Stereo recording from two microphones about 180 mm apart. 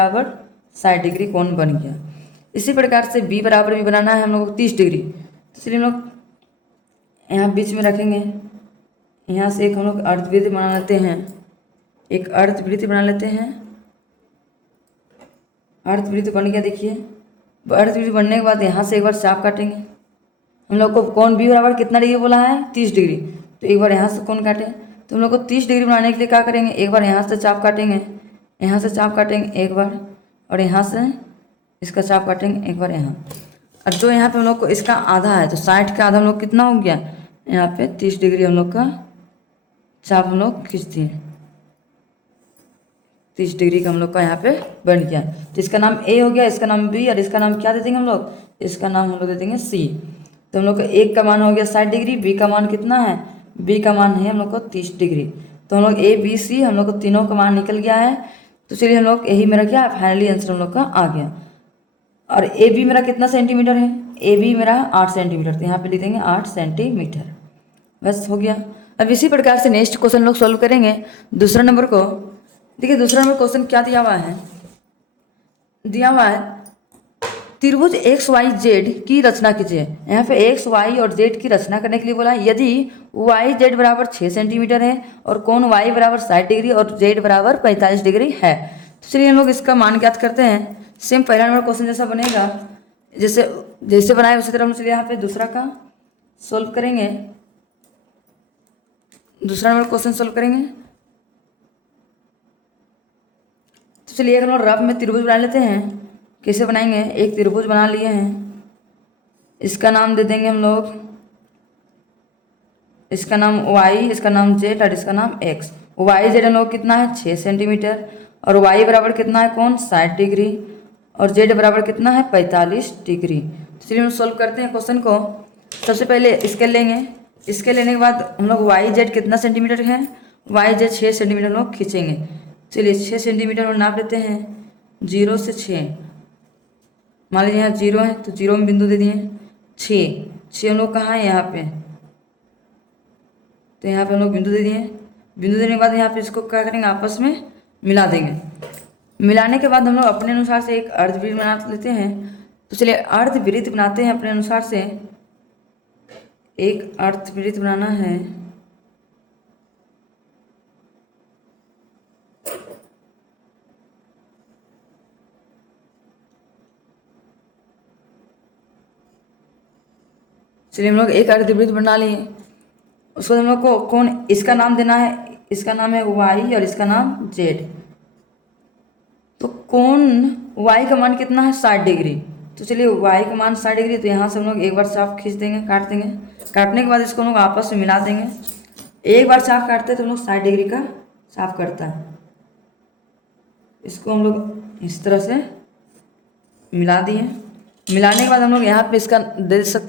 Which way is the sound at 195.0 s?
60° left (ahead or behind).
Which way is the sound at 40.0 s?
60° left (ahead or behind).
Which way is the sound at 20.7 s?
40° left (ahead or behind).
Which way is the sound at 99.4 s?
75° left (ahead or behind).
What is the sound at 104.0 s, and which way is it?
A woman's voice, 55° left (ahead or behind).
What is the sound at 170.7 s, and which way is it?
Speech, 70° left (ahead or behind).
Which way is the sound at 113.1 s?
50° left (ahead or behind).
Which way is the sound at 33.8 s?
75° left (ahead or behind).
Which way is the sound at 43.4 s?
65° left (ahead or behind).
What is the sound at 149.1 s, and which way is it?
A man's voice, 60° left (ahead or behind).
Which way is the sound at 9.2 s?
40° left (ahead or behind).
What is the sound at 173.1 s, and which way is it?
Speech, 50° left (ahead or behind).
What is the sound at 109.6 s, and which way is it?
A woman's voice, 50° left (ahead or behind).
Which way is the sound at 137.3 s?
65° left (ahead or behind).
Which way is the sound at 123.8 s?
60° left (ahead or behind).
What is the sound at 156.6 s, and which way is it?
Speech, 60° left (ahead or behind).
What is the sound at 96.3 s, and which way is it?
A woman's voice, 35° left (ahead or behind).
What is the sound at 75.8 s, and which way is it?
A woman's voice, 60° left (ahead or behind).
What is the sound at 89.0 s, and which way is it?
A woman's voice, 55° left (ahead or behind).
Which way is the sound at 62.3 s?
40° left (ahead or behind).